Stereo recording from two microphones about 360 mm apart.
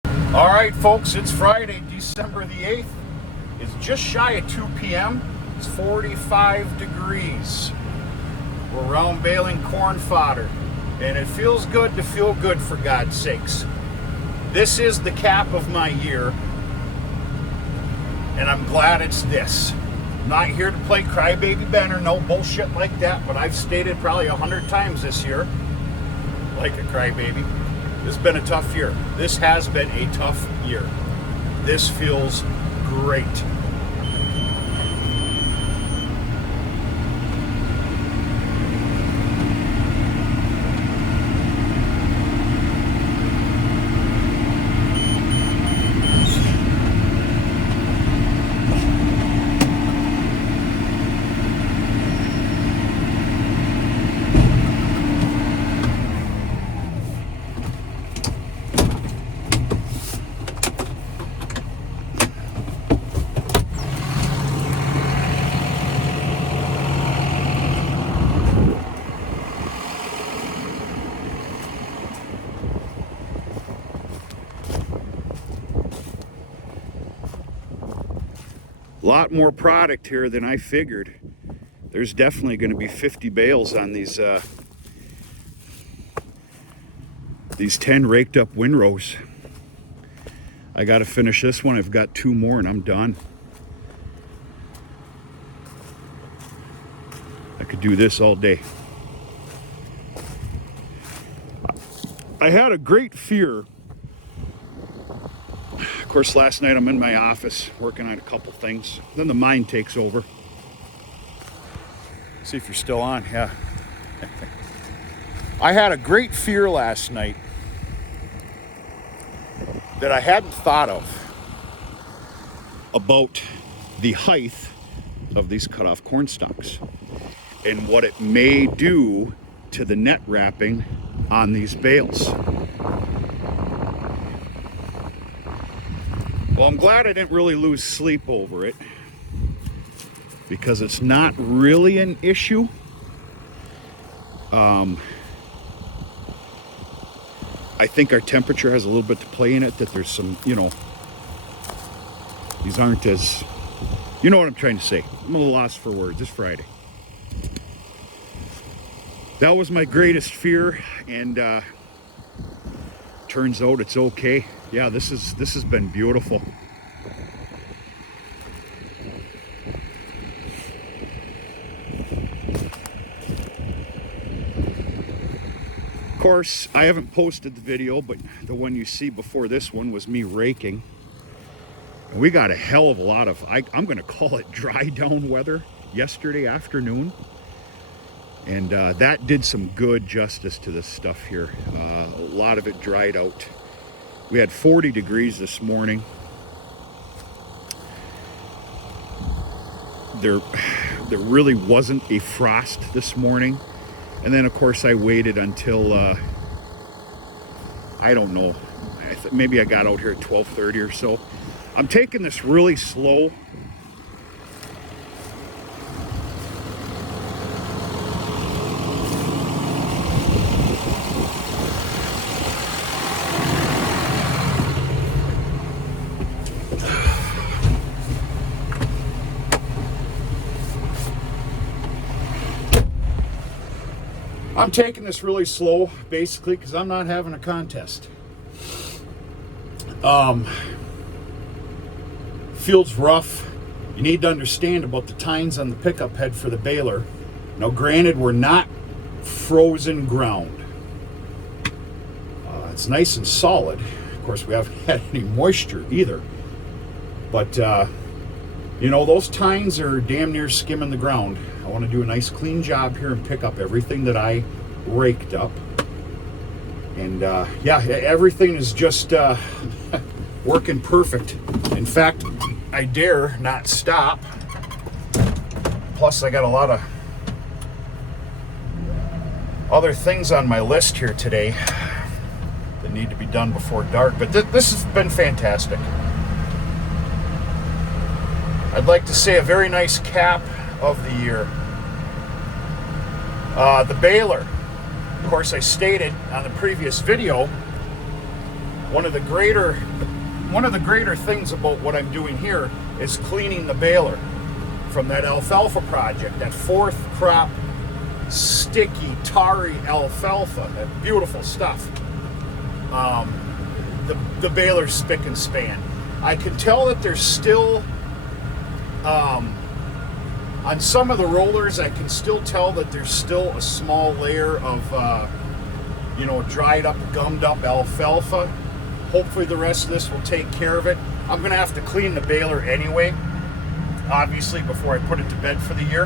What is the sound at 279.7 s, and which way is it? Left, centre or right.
Speech, centre.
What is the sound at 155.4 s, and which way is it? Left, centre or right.
Speech, right.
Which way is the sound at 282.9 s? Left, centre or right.
Centre.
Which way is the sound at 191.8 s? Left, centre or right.
Right.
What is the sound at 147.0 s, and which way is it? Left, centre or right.
Vehicle, centre.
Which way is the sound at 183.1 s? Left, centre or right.
Right.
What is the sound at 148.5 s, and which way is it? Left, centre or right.
Speech, centre.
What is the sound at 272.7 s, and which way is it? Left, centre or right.
Speech, centre.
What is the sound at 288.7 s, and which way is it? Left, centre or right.
Speech, centre.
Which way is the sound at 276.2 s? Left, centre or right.
Centre.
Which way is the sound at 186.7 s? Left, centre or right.
Right.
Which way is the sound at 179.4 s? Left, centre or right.
Right.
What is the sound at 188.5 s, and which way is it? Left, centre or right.
Speech, right.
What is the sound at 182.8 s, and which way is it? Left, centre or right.
Speech, right.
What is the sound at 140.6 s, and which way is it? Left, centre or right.
Speech, right.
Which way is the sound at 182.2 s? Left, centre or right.
Right.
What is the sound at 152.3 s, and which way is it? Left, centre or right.
Vehicle, centre.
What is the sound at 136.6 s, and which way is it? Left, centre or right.
Speech, right.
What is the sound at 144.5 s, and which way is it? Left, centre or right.
Speech, right.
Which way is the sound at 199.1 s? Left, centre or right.
Centre.